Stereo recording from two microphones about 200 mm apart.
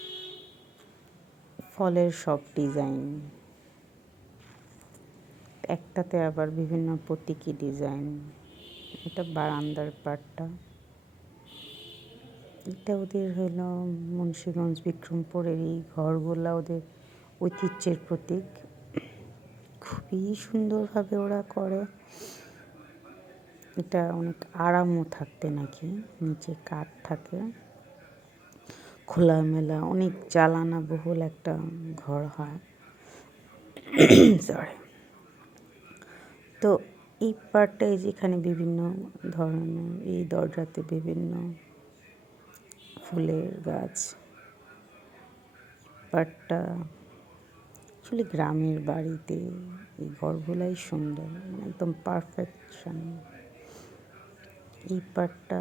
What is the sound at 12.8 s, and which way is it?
Speech, 5° right (ahead or behind).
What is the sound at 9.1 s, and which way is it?
Speech, centre (ahead or behind).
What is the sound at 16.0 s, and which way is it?
Speech, 5° left (ahead or behind).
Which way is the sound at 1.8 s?
Centre (ahead or behind).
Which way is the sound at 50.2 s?
Centre (ahead or behind).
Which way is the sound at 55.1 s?
Centre (ahead or behind).